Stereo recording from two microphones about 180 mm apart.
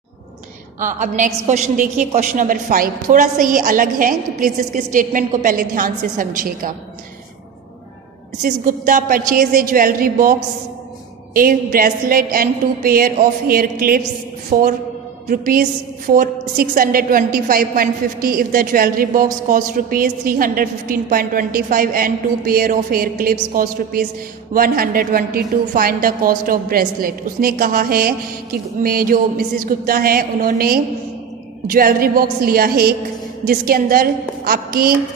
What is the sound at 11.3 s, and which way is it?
A woman's voice, 55° right (ahead or behind).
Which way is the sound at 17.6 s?
55° right (ahead or behind).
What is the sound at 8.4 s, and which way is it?
A woman's voice, 50° right (ahead or behind).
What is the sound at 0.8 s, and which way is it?
A woman's voice, 45° right (ahead or behind).